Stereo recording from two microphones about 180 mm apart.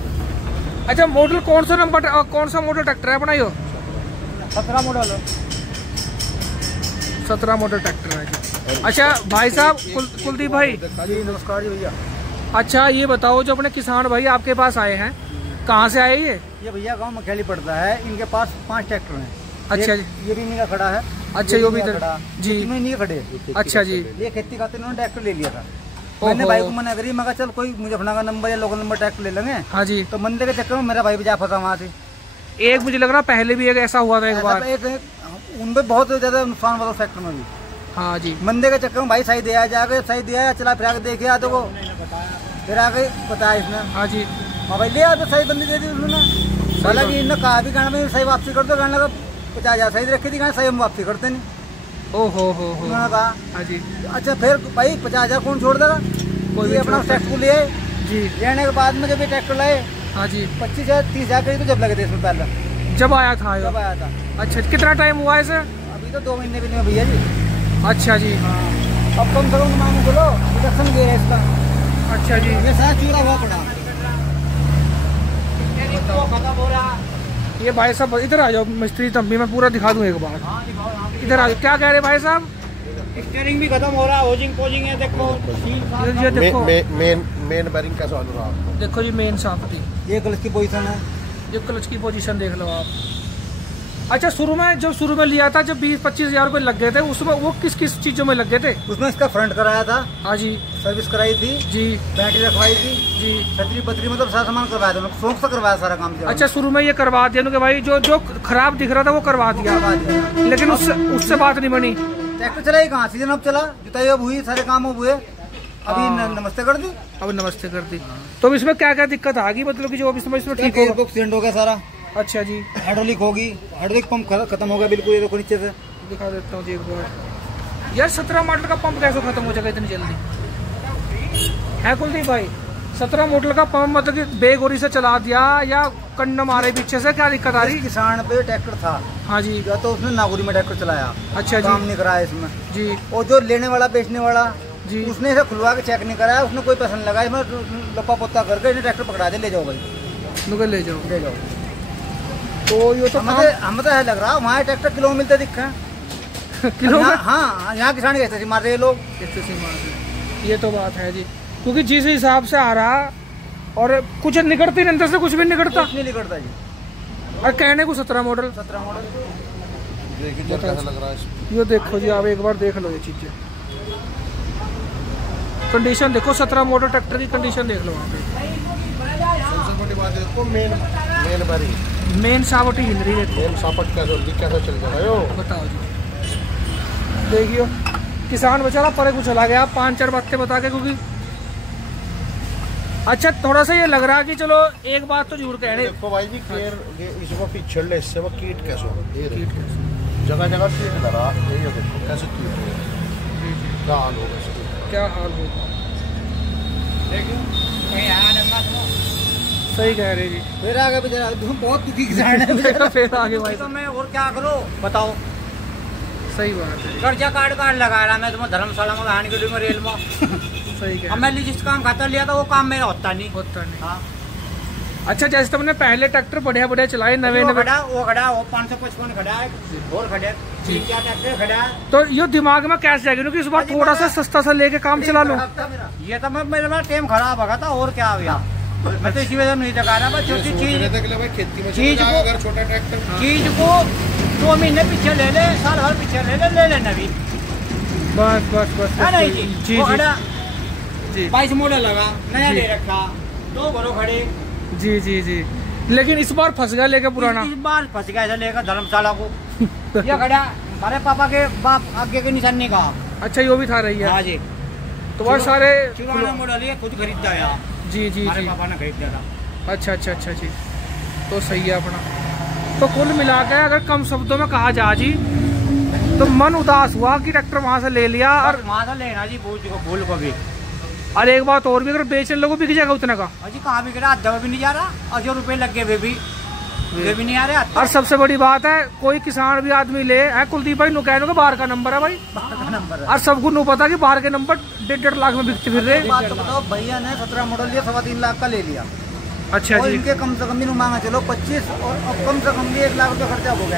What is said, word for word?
अच्छा मॉडल कौन सा नंबर कौन सा मॉडल ट्रैक्टर है अपना? यो सत्रह मॉडल सत्रह मॉडल ट्रैक्टर है। अच्छा भाई साहब कुल, कुलदीप भाई जी नमस्कार जी भैया। अच्छा ये बताओ जो अपने किसान भाई आपके पास आए हैं कहाँ से आए ये? ये भैया गांव मखैली पड़ता है, इनके पास पांच ट्रैक्टर हैं। अच्छा जी ये भी इन्हीं का खड़ा है। अच्छा ये भी इधर जी इन्हीं खड़े। अच्छा जी ये खेती खाते इन्होंने ट्रैक्टर ले लिया था। मैंने भाई को मना करी, मैं चल कोई मुजफ्फरनगर का नंबर या लोकल नंबर ट्रैक्टर ले लेंगे। हाँ जी तो मंदिर के चक्कर में मेरा भाई भी जा फंसा वहाँ से। एक मुझे लग रहा पहले भी एक ऐसा हुआ था एक बार, उनपे बहुत ज्यादा नुकसान हुआ था ट्रैक्टर में भी। हाँ जी मंदिर के चक्कर में भाई सही दिया जाके सही दिया चला फिर आके देखे आ तो वो फिर आगे बताया इसने। हाँ जी भाई ले आ तो सही बंदी दे दी उसने। हालांकि इन्होंने कहा भी गाना में सही वापसी कर दो, गाना का पचास हजार सही रखी थी, गाना सही हम वापसी करते नहीं। ओहो हो हो उन्होंने कहा। हाँ जी अच्छा फिर भाई पचास हजार कौन छोड़ देगा, कोई अपना ट्रैक्टर को ले जी। लेने के बाद में जब ये ट्रैक्टर लाए हाँ जी पच्चीस हजार तीस हजार करीब तो जब लगे थे इसमें पहले जब आया था जब आया था। अच्छा कितना टाइम हुआ है सर? अभी तो दो महीने भी नहीं भैया जी। अच्छा जी हाँ अब कम से कम मांग बोलो प्रोडक्शन गया है इसका। अच्छा जी ये सारा चूरा हुआ पड़ा। ये भाई साहब इधर आ जाओ मिस्त्री तंबी मैं पूरा दिखा दूं एक बार। इधर आ जाओ। क्या कह रहे भाई साहब? स्टीयरिंग भी खत्म हो रहा है, होजिंग पोजिंग है देखो। ये देखो मेन मेन बेरिंग का सॉल्व रहा है। देखो जी मेन साफ थी। ये क्लच की पोजीशन है, ये क्लच की पोजीशन देख लो आप। अच्छा शुरू में जब शुरू में लिया था जब बीस पच्चीस हजार रुपए लग गए थे उसमें वो किस किस चीजों में लग गए थे? उसमें इसका फ्रंट कराया था। हाँ जी सर्विस कराई थी जी, बैटरी रखवाई थी जी, छतरी पतरी मतलब सारा सामान करवाया था, शौक से करवाया सारा काम। अच्छा शुरू में ये करवा दिया कि भाई जो जो खराब दिख रहा था वो करवा दिया, लेकिन उससे उससे बात नहीं बनी। ट्रैक्टर चला ही कहाँ, सीजन अब चला, जुताई अब हुई, सारे काम अब हुए, अभी नमस्ते कर दी अब नमस्ते कर दी। तो इसमें क्या क्या दिक्कत आ गई मतलब कि जो अभी इसमें ठीक हो गया सारा? अच्छा जी हाइड्रोलिक होगी, हाइड्रोलिक पंप खत्म हो गया बिल्कुल। ये देखो नीचे से दिखा देता हूँ जी एक बार। यार सत्रह मॉडल का पंप कैसे खत्म हो जाएगा इतनी जल्दी है कुलदीप भाई? सत्रह मॉडल का पंप मतलब कि बेगोरी से चला दिया या कंडम आ रही पीछे से, क्या दिक्कत आ रही? किसान पे ट्रैक्टर था हाँ जी तो उसने नागौरी में ट्रैक्टर चलाया। अच्छा जी काम नहीं कराया इसमें जी। और जो लेने वाला बेचने वाला जी उसने इसे खुलवा के चेक नहीं कराया, उसने कोई पैसा नहीं लगाया, इसमें लपा पोता करके ट्रैक्टर पकड़ा दे, ले जाओ भाई ले जाओ ले जाओ। तो ये तो हमें तो है लग रहा वहाँ ट्रैक्टर किलो में मिलते दिखा किलो में। हाँ यहाँ किसान कैसे मार रहे लोग, कैसे से मार रहे, ये तो बात है जी। क्योंकि जिस हिसाब से आ रहा और कुछ निकलती नहीं, अंदर से कुछ भी निकलता नहीं निकलता जी। और कहने को सत्रह मॉडल सत्रह मॉडल देखिए कैसा लग रहा है। ये देखो जी, आप एक बार देख लो ये चीजें, कंडीशन देखो, सत्रह मॉडल ट्रैक्टर की कंडीशन देख लो वहाँ पे। सबसे बड़ी बात है देखो, मेन मेन बारी मेन सावटी हिल रही है, मेन सापट कैसे कैसा चल रहा है बताओ जी। देखियो किसान बेचारा परे को चला गया पांच चार बातें बता के, क्योंकि अच्छा थोड़ा सा ये लग रहा है कि चलो एक बात तो जरूर कहने देखो भाई जी, इसको पिछड़ ले इससे वो कीट कैसे हो, जगह जगह कीट लगा, ये देखो कैसे कीट हो, क्या हाल होगा, क्या हाल होगा, सही कह रहे जी। फिर आगे बेचारा बहुत दुखी किसान है, फिर आगे भाई तो मैं और क्या करूं बताओ। सही बात है, कर्जा कार्ड कार्ड लगा रहा मैं तुम्हें धर्मशाला में बहान के लिए रेल में सही कह, मैं जिस काम खाता लिया था वो काम मेरा होता नहीं होता नहीं हाँ। अच्छा जैसे तुमने पहले ट्रैक्टर बढ़िया बढ़िया चलाए नवे नवे, खड़ा वो खड़ा वो पाँच सौ पचपन खड़ा है और खड़े तीन चार ट्रैक्टर खड़ा है, तो ये दिमाग में कैसे जाएगी कि इस बार थोड़ा सा सस्ता सा लेके काम चला लो। ये तो मैं मेरे पास टाइम खराब होगा था और क्या हुआ, मैं तो इसी वजह नहीं दिखा रहा, छोटी चीज चीज को छोटा ट्रैक्टर चीज को दो महीने पीछे ले ले, साल भर पीछे ले ले ले लेना भी बस बस बस है नहीं जी जी। बाईस मॉडल लगा नया ले रखा, दो घरों खड़े जी जी जी, लेकिन इस बार फंस गया लेके पुराना, इस बार फंस गया ऐसा लेकर धर्मशाला को ये खड़ा हमारे पापा के बाप आगे के निशानी का। अच्छा ये भी था रही है हाँ जी, तो बहुत सारे पुराना मॉडल है, खुद खरीदता है जी जी जी, पापा ने खरीद दिया था। अच्छा अच्छा अच्छा जी, तो सही है अपना। तो कुल मिलाकर अगर कम शब्दों में कहा जा जी तो मन उदास हुआ कि ट्रैक्टर वहां से ले लिया, और वहां से लेना जी भूल को भी। और एक बात और भी, अगर बेचने लोगों बिक जाएगा उतना का अजी कहाँ बिक रहा, दवा भी नहीं जा रहा, और जो रुपए लग गए वे भी वे भी नहीं आ रहे। और सबसे बड़ी बात है कोई किसान भी आदमी ले है, कुलदीप भाई नुकैनो का बाहर का नंबर है भाई, बाहर का नंबर है, और सबको नहीं पता कि बाहर के नंबर डेढ़ डेढ़ लाख में बिकते फिर रहे। बात तो बताओ, भैया ने सत्रह मॉडल लिया सवा तीन लाख का ले लिया। अच्छा जी, इनके कम से कम भी मांगा चलो पच्चीस, और कम से कम भी एक लाख रुपया खर्चा हो गया।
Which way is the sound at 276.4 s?
15° right (ahead or behind).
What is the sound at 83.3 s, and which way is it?
Speech, 60° right (ahead or behind).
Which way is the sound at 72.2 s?
5° left (ahead or behind).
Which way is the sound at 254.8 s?
10° right (ahead or behind).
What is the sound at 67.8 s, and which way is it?
Speech, 15° right (ahead or behind).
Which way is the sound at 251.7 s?
65° right (ahead or behind).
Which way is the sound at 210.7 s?
30° left (ahead or behind).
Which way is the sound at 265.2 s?
15° left (ahead or behind).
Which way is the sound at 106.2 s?
25° left (ahead or behind).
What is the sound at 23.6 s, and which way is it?
Speech, 20° right (ahead or behind).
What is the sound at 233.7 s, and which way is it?
A man's voice, centre (ahead or behind).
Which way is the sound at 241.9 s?
70° right (ahead or behind).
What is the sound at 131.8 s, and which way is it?
Speech, 5° left (ahead or behind).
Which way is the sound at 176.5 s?
20° left (ahead or behind).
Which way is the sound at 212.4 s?
30° left (ahead or behind).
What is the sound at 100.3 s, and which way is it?
Speech, 25° left (ahead or behind).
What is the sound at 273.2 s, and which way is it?
Speech, 20° left (ahead or behind).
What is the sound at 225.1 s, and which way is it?
Speech, 20° left (ahead or behind).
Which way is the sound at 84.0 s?
40° right (ahead or behind).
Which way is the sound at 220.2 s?
45° left (ahead or behind).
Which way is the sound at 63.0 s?
20° right (ahead or behind).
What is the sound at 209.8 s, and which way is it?
Speech, 10° left (ahead or behind).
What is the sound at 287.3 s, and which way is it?
Speech, centre (ahead or behind).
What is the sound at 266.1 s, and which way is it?
Speech, 65° left (ahead or behind).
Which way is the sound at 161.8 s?
25° right (ahead or behind).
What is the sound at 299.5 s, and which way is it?
Speech, centre (ahead or behind).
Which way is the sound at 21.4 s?
20° right (ahead or behind).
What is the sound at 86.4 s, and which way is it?
Speech, 30° right (ahead or behind).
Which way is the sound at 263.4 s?
15° left (ahead or behind).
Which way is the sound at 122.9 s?
50° right (ahead or behind).